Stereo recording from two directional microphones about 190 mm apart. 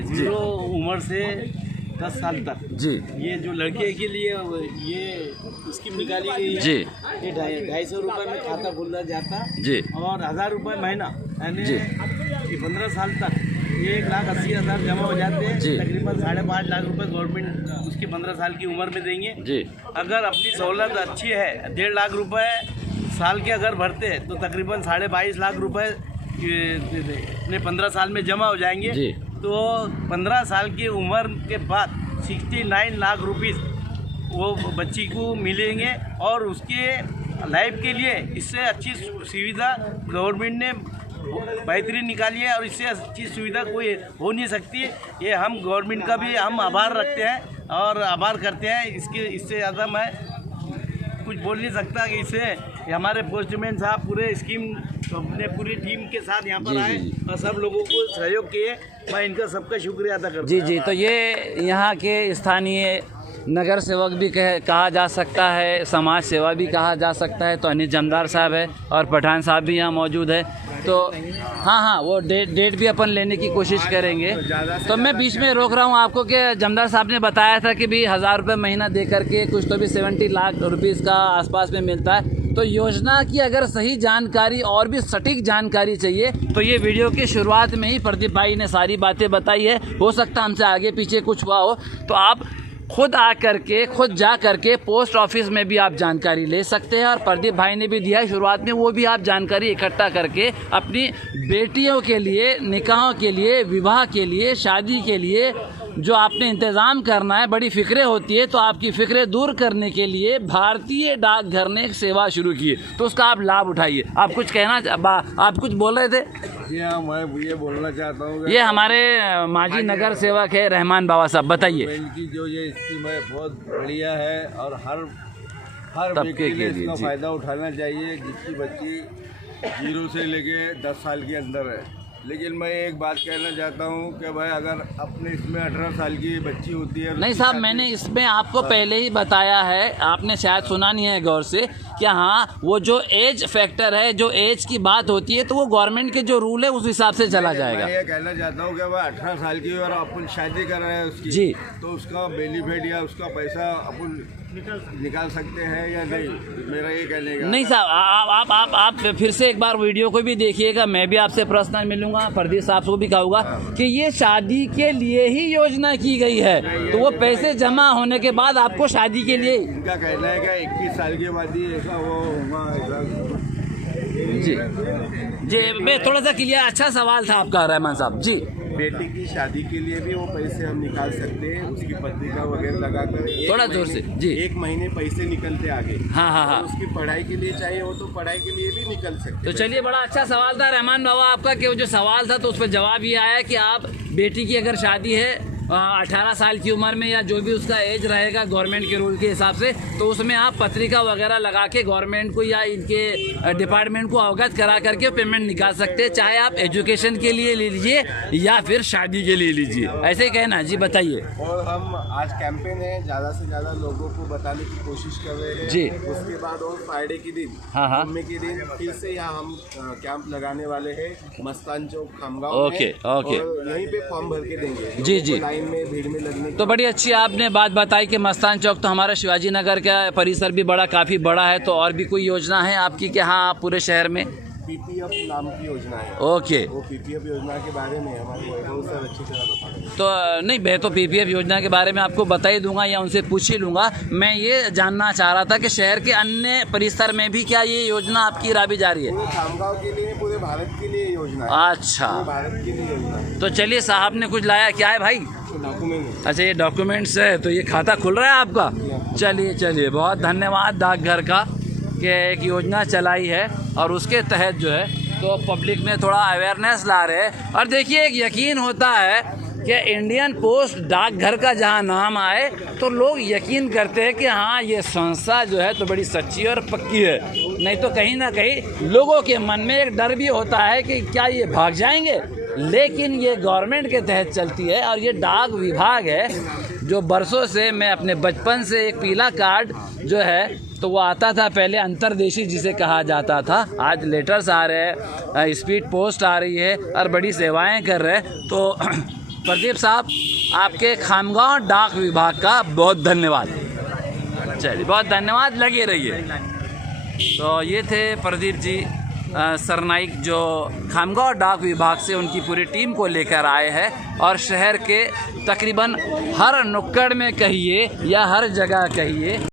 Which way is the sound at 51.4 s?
Centre (ahead or behind).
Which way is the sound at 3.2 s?
Centre (ahead or behind).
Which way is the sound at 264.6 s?
35° right (ahead or behind).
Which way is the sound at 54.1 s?
30° right (ahead or behind).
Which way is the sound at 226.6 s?
30° right (ahead or behind).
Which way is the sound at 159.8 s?
40° right (ahead or behind).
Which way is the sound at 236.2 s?
25° right (ahead or behind).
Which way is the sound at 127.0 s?
25° left (ahead or behind).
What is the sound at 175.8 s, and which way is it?
A man's voice, 35° left (ahead or behind).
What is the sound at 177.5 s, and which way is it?
Speech, 20° left (ahead or behind).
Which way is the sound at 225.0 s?
30° right (ahead or behind).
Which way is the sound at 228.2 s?
25° right (ahead or behind).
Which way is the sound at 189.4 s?
65° left (ahead or behind).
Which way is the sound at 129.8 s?
25° left (ahead or behind).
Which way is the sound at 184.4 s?
30° left (ahead or behind).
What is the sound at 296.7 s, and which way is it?
Speech, 20° right (ahead or behind).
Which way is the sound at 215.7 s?
45° right (ahead or behind).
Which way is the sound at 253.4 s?
Centre (ahead or behind).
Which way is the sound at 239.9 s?
35° right (ahead or behind).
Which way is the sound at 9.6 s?
10° left (ahead or behind).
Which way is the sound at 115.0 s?
15° left (ahead or behind).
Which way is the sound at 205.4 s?
65° left (ahead or behind).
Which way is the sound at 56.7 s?
25° right (ahead or behind).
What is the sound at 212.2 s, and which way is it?
Speech, 20° left (ahead or behind).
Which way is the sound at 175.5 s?
15° left (ahead or behind).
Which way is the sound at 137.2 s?
25° right (ahead or behind).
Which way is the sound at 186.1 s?
60° left (ahead or behind).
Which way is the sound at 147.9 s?
20° left (ahead or behind).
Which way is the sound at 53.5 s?
15° right (ahead or behind).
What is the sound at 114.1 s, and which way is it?
Speech, 10° right (ahead or behind).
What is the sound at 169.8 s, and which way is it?
Speech, 30° left (ahead or behind).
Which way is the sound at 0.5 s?
5° left (ahead or behind).